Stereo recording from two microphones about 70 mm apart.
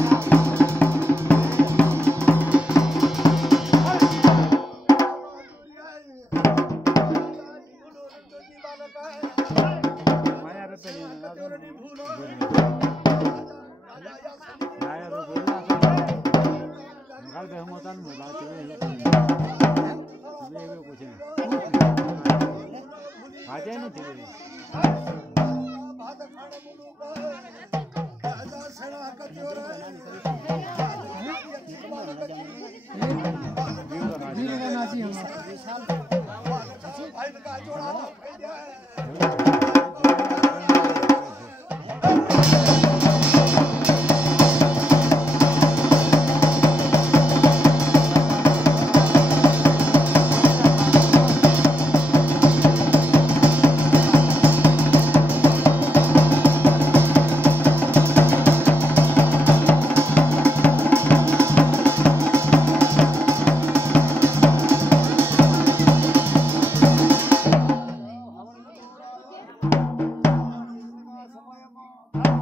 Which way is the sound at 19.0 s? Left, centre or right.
Left.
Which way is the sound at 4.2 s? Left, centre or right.
Left.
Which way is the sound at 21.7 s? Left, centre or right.
Left.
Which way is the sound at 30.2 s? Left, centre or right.
Right.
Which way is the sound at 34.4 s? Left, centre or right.
Right.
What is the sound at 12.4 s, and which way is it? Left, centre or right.
Music, left.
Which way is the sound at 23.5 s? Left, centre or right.
Centre.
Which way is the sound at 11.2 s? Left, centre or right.
Right.